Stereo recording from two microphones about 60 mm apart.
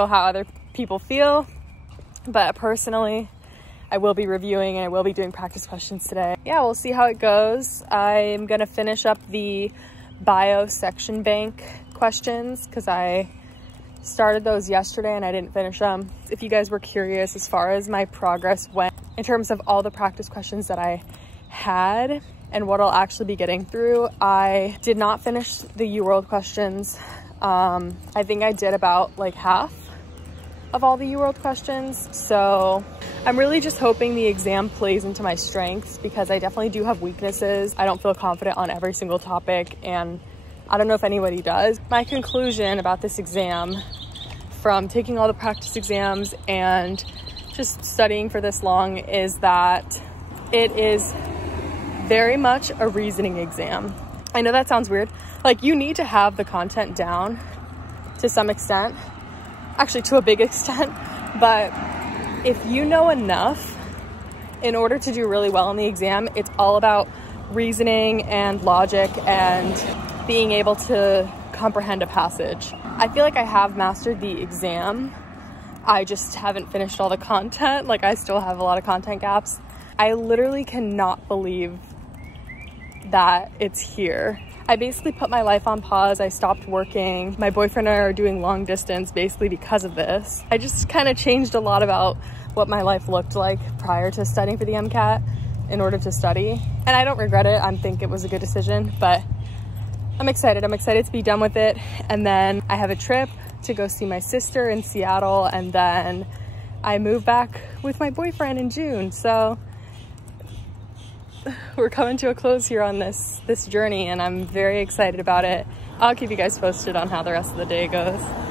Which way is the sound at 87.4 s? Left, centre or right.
Left.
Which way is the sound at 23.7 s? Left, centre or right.
Left.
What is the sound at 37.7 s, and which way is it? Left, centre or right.
Speech, left.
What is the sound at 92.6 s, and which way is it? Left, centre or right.
Speech, left.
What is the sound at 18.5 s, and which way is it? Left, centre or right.
Speech, left.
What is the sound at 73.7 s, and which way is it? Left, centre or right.
Speech, left.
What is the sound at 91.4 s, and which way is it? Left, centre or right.
Speech, left.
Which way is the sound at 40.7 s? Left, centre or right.
Left.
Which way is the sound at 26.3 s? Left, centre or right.
Left.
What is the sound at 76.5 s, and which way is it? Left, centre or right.
Speech, centre.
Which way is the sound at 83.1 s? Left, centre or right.
Left.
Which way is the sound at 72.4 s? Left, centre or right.
Left.